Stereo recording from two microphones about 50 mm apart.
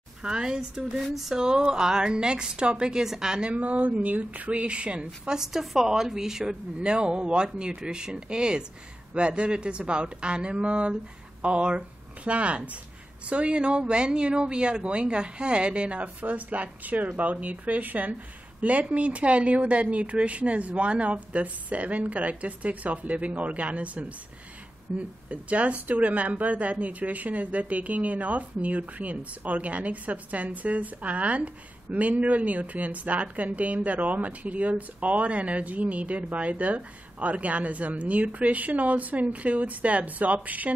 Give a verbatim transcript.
Hi students, so our next topic is animal nutrition. First of all, we should know what nutrition is, whether it is about animal or plants. So you know, when you know we are going ahead in our first lecture about nutrition, let me tell you that nutrition is one of the seven characteristics of living organisms. Just to remember that nutrition is the taking in of nutrients, organic substances and mineral nutrients that contain the raw materials or energy needed by the organism. Nutrition also includes the absorption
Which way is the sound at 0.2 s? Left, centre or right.
Centre.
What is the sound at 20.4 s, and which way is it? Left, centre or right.
Speech, right.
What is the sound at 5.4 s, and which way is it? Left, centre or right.
A woman's voice, centre.